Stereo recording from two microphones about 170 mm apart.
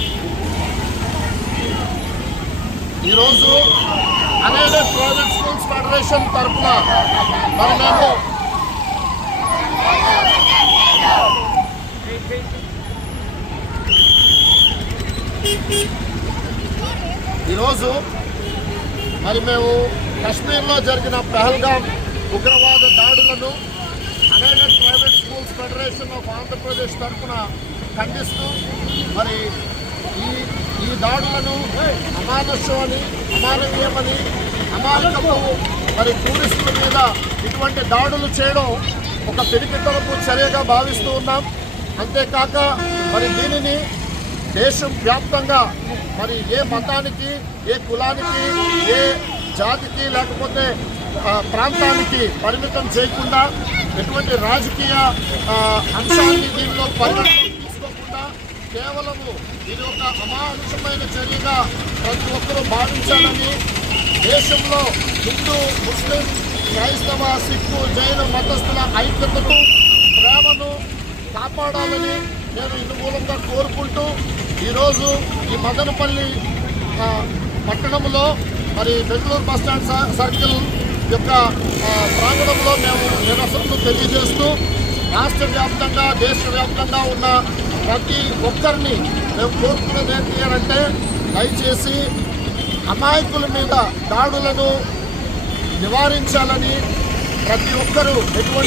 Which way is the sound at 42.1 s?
20° right (ahead or behind).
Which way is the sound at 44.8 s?
15° right (ahead or behind).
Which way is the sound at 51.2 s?
15° right (ahead or behind).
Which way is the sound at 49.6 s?
15° right (ahead or behind).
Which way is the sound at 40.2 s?
20° right (ahead or behind).